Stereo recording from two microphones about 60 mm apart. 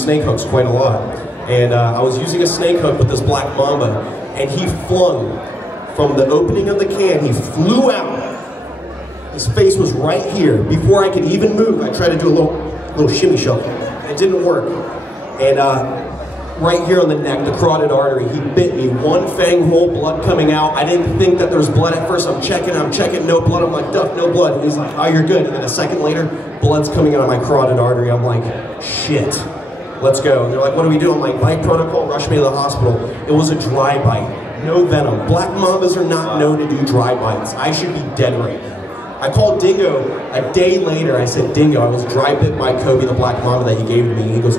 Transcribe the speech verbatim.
snake hooks quite a lot, and uh, I was using a snake hook with this black mamba, and he flung from the opening of the can. He flew out. His face was right here. Before I could even move, I tried to do a little, little shimmy shuffle. It didn't work, and uh, right here on the neck, the carotid artery, he bit me. One fang hole, blood coming out. I didn't think that there was blood at first. I'm checking, I'm checking, no blood. I'm like, Duff, no blood. And he's like, oh, you're good. And then a second later, blood's coming out of my carotid artery. I'm like, shit. Let's go. And they're like, what do we do? I'm like, bite protocol, rush me to the hospital. It was a dry bite, no venom. Black mambas are not known to do dry bites. I should be dead right now. I called Dingo a day later. I said, Dingo, I was dry bit by Kobe, the black mamba that he gave to me. He goes,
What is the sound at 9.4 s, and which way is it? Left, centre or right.
A man's voice, left.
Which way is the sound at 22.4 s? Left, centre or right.
Left.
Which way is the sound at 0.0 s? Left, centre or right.
Left.